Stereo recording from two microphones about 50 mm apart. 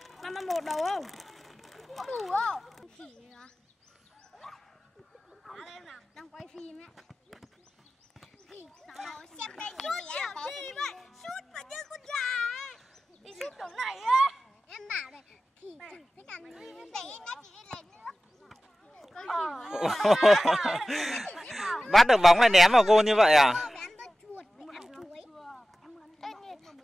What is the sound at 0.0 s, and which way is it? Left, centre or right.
Run, centre.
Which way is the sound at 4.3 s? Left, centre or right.
Centre.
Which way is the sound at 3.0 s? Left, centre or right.
Centre.